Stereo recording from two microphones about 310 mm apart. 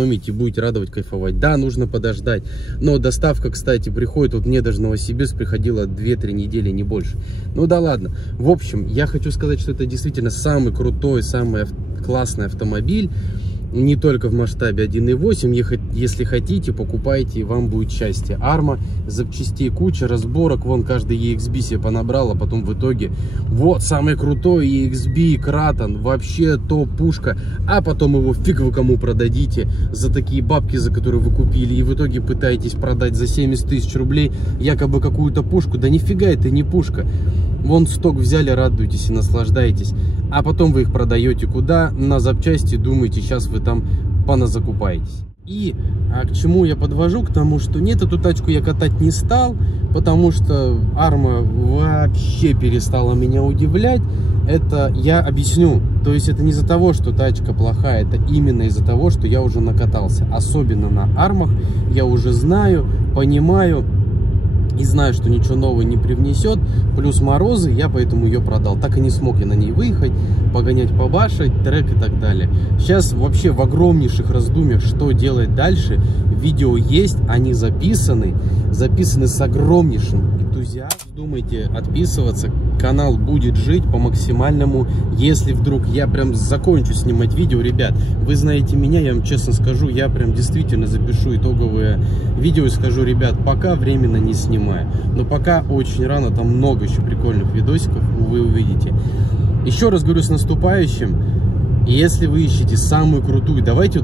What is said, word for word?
И будете радовать, кайфовать. Да, нужно подождать. Но доставка, кстати, приходит. Вот мне даже в Новосибирск приходила две-три недели, не больше. Ну да ладно. В общем, я хочу сказать, что это действительно самый крутой, самый классный автомобиль. Не только в масштабе один и восемь. Если хотите, покупайте, и вам будет счастье. Арма, запчастей куча, разборок. Вон каждый и экс би себе понабрал, а потом в итоге вот самый крутой и экс би Кратон. Вообще топ пушка. А потом его фиг вы кому продадите за такие бабки, за которые вы купили. И в итоге пытаетесь продать за семьдесят тысяч рублей якобы какую-то пушку. Да нифига это не пушка. Вон сток взяли, радуйтесь и наслаждаетесь. А потом вы их продаете куда? На запчасти, думаете, сейчас вы там поназакупаетесь. И а к чему я подвожу? К тому, что нет, эту тачку я катать не стал, потому что Арма вообще перестала меня удивлять. Это я объясню. То есть это не из-за того, что тачка плохая, это именно из-за того, что я уже накатался. Особенно на Армах я уже знаю, понимаю и знаю, что ничего нового не привнесет. Плюс морозы, я поэтому ее продал. Так и не смог я на ней выехать, погонять, побашить, трек и так далее. Сейчас вообще в огромнейших раздумьях, что делать дальше. Видео есть, они записаны. Записаны с огромнейшим энтузиазмом. Думайте отписываться, канал будет жить по максимальному. Если вдруг я прям закончу снимать видео, ребят, вы знаете меня, я вам честно скажу, я прям действительно запишу итоговые видео и скажу, ребят, пока временно не снимаю. Но пока очень рано, там много еще прикольных видосиков вы увидите. Еще раз говорю, с наступающим. Если вы ищете самую крутую, давайте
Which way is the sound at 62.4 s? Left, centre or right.
Centre.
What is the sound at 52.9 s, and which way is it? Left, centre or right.
Speech, centre.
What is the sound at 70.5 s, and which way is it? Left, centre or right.
Speech, centre.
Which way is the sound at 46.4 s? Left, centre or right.
Centre.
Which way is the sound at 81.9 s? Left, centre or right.
Centre.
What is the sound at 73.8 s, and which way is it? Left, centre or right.
Speech, centre.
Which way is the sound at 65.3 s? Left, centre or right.
Centre.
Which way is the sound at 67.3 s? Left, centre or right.
Centre.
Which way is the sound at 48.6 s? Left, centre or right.
Centre.